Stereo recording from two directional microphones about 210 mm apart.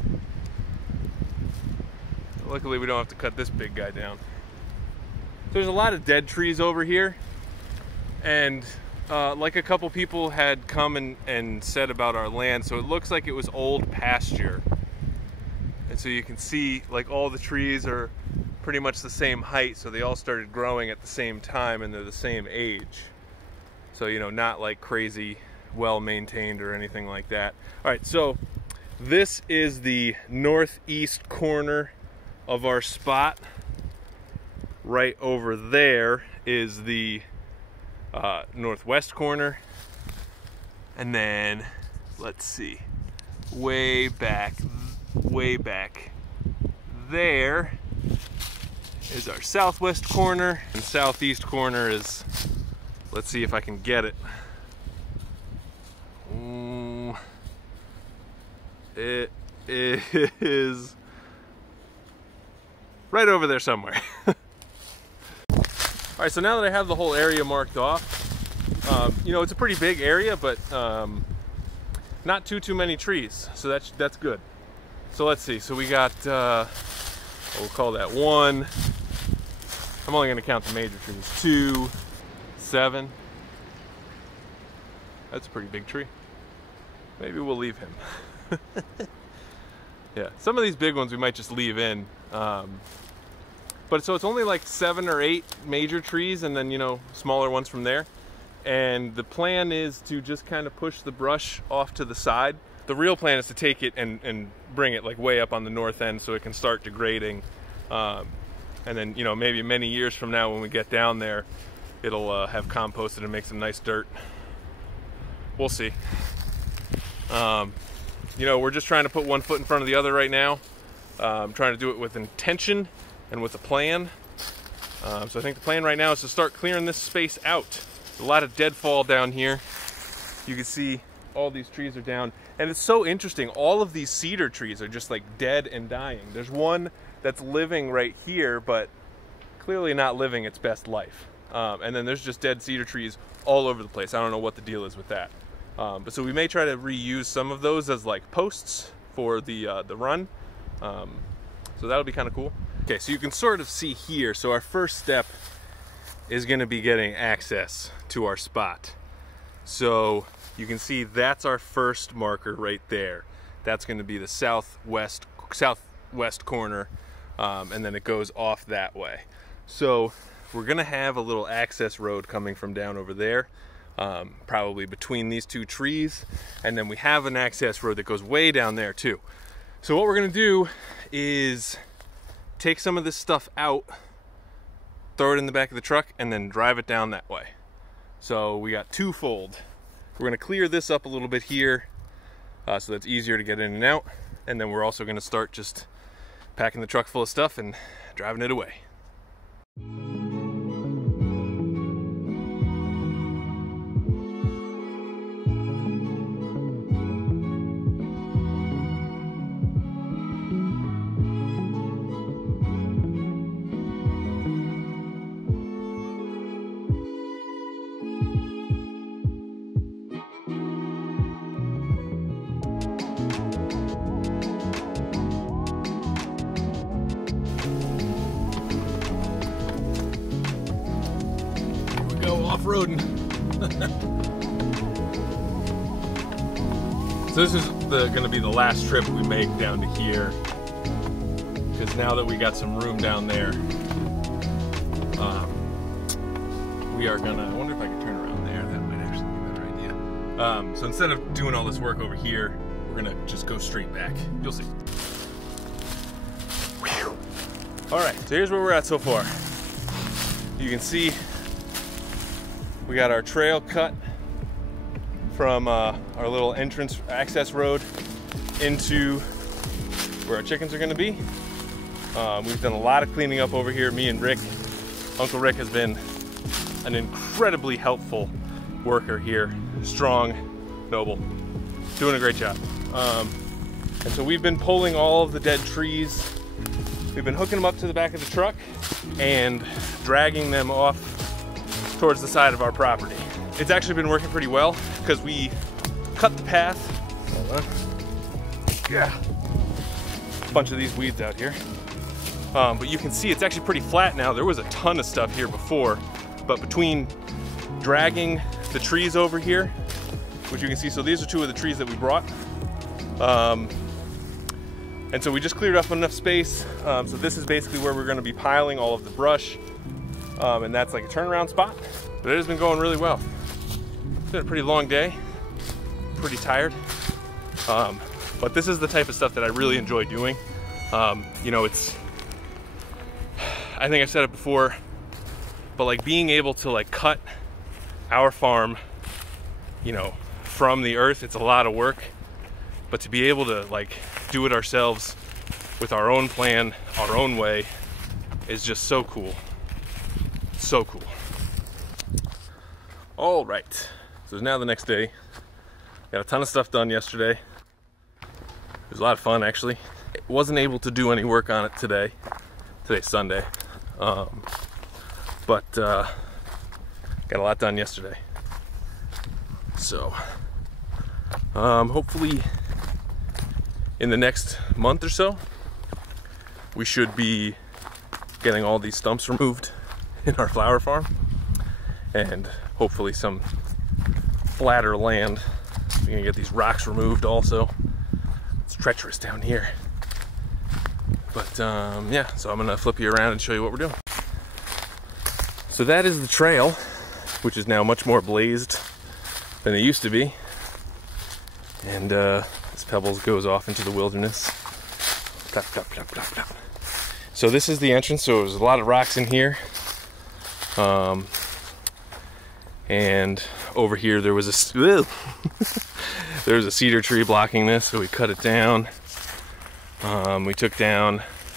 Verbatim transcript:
Luckily we don't have to cut this big guy down. So there's a lot of dead trees over here, and uh, like a couple people had come and, and said about our land, so it looks like it was old pasture. And so you can see like all the trees are pretty much the same height, so they all started growing at the same time and they're the same age. So, you know, not like crazy well maintained or anything like that. All right, so this is the northeast corner of our spot. Right over there is the uh, northwest corner, and then let's see, way back way back there is our southwest corner, and southeast corner is, let's see if I can get it. Mm, it is right over there somewhere. All right, so now that I have the whole area marked off, um, you know, it's a pretty big area, but um, not too, too many trees. So that's, that's good. So let's see. So we got, uh, we'll call that one. I'm only going to count the major trees. Two, seven. That's a pretty big tree. Maybe we'll leave him. Yeah, some of these big ones we might just leave in. Um, But so it's only like seven or eight major trees, and then, you know, smaller ones from there. And the plan is to just kind of push the brush off to the side. The real plan is to take it and, and bring it like way up on the north end so it can start degrading. Um, and then, you know, maybe many years from now when we get down there, it'll uh, have composted and make some nice dirt. We'll see. Um, you know, we're just trying to put one foot in front of the other right now. Uh, I'm trying to do it with intention and with a plan. Um, so I think the plan right now is to start clearing this space out. There's a lot of deadfall down here. You can see all these trees are down. And it's so interesting, all of these cedar trees are just like dead and dying. There's one that's living right here, but clearly not living its best life. Um, and then there's just dead cedar trees all over the place. I don't know what the deal is with that. Um, but so we may try to reuse some of those as like posts for the, uh, the run. Um, so that'll be kind of cool. Okay, so you can sort of see here, so our first step is going to be getting access to our spot. So you can see that's our first marker right there. That's going to be the southwest southwest corner, um, and then it goes off that way. So we're going to have a little access road coming from down over there, um, probably between these two trees, and then we have an access road that goes way down there too. So what we're going to do is take some of this stuff out, throw it in the back of the truck, and then drive it down that way. So we got twofold. We're going to clear this up a little bit here, uh, so that's easier to get in and out. And then we're also going to start just packing the truck full of stuff and driving it away. Off-roading. So this is the going to be the last trip we make down to here, because now that we got some room down there, um, we are gonna. I wonder if I can turn around there. That might actually be a better idea. Um, so instead of doing all this work over here, we're gonna just go straight back. You'll see. All right. So here's where we're at so far. You can see. We got our trail cut from uh, our little entrance access road into where our chickens are gonna be. Um, we've done a lot of cleaning up over here, me and Rick. Uncle Rick has been an incredibly helpful worker here. Strong, noble, doing a great job. Um, and so we've been pulling all of the dead trees. We've been hooking them up to the back of the truck and dragging them off towards the side of our property. It's actually been working pretty well because we cut the path. Hold on. Yeah. A bunch of these weeds out here. Um, but you can see it's actually pretty flat now. There was a ton of stuff here before, but between dragging the trees over here, which you can see, so these are two of the trees that we brought. Um, and so we just cleared up enough space. Um, so this is basically where we're gonna be piling all of the brush. Um, and that's like a turnaround spot, but it has been going really well. It's been a pretty long day, pretty tired, um, but this is the type of stuff that I really enjoy doing. Um, you know, it's, I think I've said it before, but like being able to like cut our farm, you know, from the earth, it's a lot of work, but to be able to like do it ourselves with our own plan, our own way, is just so cool. So cool. All right, so it's now the next day. Got a ton of stuff done yesterday. It was a lot of fun, actually. Wasn't able to do any work on it today. Today's Sunday, um, but uh, got a lot done yesterday. So um, hopefully in the next month or so, we should be getting all these stumps removed in our flower farm, and hopefully some flatter land. We're gonna get these rocks removed also. It's treacherous down here. But um, yeah, so I'm gonna flip you around and show you what we're doing. So that is the trail, which is now much more blazed than it used to be. And uh, this Pebbles goes off into the wilderness. Plop, plop, plop, plop, plop. So this is the entrance, so there's a lot of rocks in here. Um, and over here there was a there was a cedar tree blocking this, so we cut it down. Um, we took down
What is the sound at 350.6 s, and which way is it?
Speech, 5° left (ahead or behind).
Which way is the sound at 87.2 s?
Centre (ahead or behind).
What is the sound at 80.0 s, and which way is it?
Speech, 10° left (ahead or behind).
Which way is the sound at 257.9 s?
Centre (ahead or behind).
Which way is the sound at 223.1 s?
Centre (ahead or behind).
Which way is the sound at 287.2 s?
Centre (ahead or behind).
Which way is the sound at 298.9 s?
15° right (ahead or behind).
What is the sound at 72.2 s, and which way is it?
Speech, centre (ahead or behind).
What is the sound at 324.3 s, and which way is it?
Speech, 5° left (ahead or behind).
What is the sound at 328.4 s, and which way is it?
Speech, 5° left (ahead or behind).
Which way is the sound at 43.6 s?
Centre (ahead or behind).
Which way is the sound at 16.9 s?
5° right (ahead or behind).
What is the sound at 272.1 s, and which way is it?
Speech, centre (ahead or behind).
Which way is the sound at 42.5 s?
40° left (ahead or behind).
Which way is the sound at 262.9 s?
Centre (ahead or behind).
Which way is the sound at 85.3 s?
5° left (ahead or behind).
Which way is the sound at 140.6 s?
5° right (ahead or behind).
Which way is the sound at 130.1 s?
10° right (ahead or behind).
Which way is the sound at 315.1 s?
Centre (ahead or behind).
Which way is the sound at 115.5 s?
Centre (ahead or behind).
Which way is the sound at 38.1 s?
Centre (ahead or behind).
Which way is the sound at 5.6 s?
10° left (ahead or behind).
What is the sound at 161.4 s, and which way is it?
Speech, centre (ahead or behind).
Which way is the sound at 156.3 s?
Centre (ahead or behind).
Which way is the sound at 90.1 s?
Centre (ahead or behind).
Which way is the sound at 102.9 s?
10° left (ahead or behind).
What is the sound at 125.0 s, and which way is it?
Speech, 5° left (ahead or behind).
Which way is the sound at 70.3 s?
Centre (ahead or behind).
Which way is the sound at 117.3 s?
Centre (ahead or behind).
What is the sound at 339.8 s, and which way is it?
Speech, 5° left (ahead or behind).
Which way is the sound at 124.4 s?
20° right (ahead or behind).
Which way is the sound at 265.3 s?
5° right (ahead or behind).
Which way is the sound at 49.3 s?
Centre (ahead or behind).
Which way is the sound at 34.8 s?
5° right (ahead or behind).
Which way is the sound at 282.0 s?
5° left (ahead or behind).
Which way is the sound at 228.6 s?
Centre (ahead or behind).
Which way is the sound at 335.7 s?
Centre (ahead or behind).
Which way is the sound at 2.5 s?
5° right (ahead or behind).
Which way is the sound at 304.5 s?
Centre (ahead or behind).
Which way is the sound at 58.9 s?
10° left (ahead or behind).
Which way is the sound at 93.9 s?
5° left (ahead or behind).